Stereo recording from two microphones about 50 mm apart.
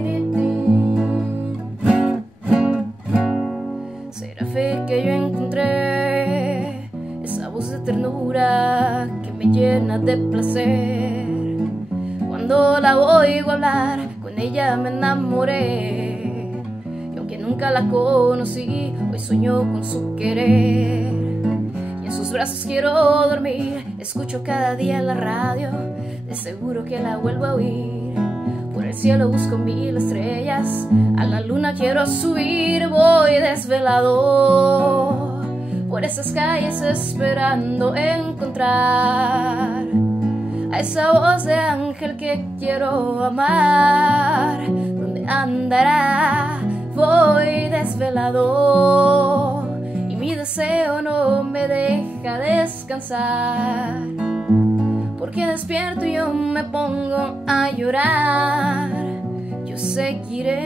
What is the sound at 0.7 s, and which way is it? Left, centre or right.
Music, right.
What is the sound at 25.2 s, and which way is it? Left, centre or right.
Music, right.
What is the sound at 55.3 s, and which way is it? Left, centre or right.
Music, right.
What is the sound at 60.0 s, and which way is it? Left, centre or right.
Music, right.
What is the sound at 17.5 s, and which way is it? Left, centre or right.
Music, right.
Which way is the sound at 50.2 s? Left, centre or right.
Right.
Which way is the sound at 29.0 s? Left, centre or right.
Right.